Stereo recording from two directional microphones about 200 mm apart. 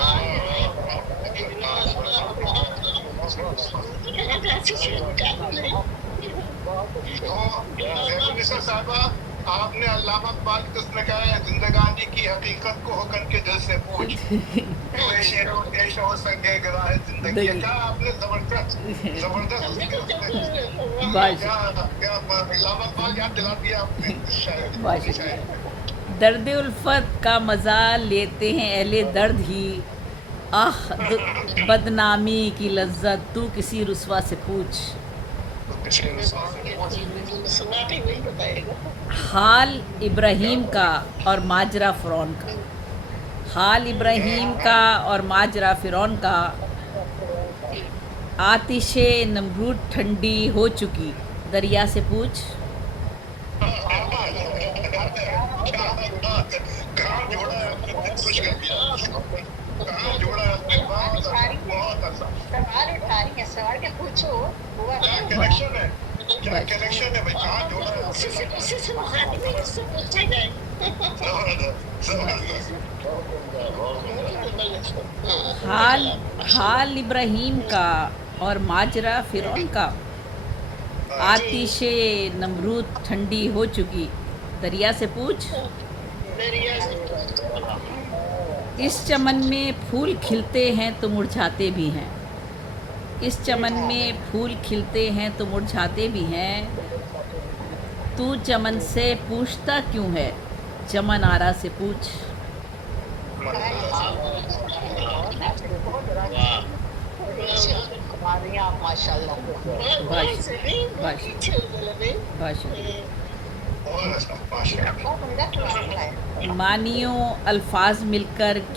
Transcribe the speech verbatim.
साहबा आपने अल्लामा इकबाल की उसने कहा है जिंदगानी की हकीकत को हुक्म के दिल से पूछ शेर और देश हो सके गरा है जिंदगी क्या आपने जबरदस्त जबरदस्त क्या क्या अल्लामा इकबाल याद दिला दिया आपने। दर्द उल्फत का मजा लेते हैं अहले दर्द ही, आह बदनामी की लज्जत तू किसी रुस्वा से पूछ। हाल इब्राहीम का और माजरा फ़िरौन का, हाल इब्राहीम का और माजरा फ़िरौन का। आतिशे नमरूद ठंडी हो चुकी, दरिया से पूछ। हाल हाल इब्राहीम का और माजरा फ़िरौन का। आतिशे नमरूद ठंडी हो चुकी, दरिया से पूछ। इस चमन में फूल खिलते हैं तो मुरझाते भी हैं, इस चमन में फूल खिलते हैं तो मुरझाते भी हैं। तू चमन से पूछता क्यों है, चमन आरा से पूछ। मानियो अल्फाज मिलकर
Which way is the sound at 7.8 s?
35° right (ahead or behind).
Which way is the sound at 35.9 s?
35° right (ahead or behind).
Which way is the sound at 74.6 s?
35° right (ahead or behind).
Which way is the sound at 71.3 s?
35° right (ahead or behind).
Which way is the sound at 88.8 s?
Centre (ahead or behind).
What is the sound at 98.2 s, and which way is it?
Speech, centre (ahead or behind).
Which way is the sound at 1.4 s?
40° right (ahead or behind).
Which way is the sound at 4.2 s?
35° right (ahead or behind).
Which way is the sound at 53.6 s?
40° right (ahead or behind).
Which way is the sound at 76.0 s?
35° right (ahead or behind).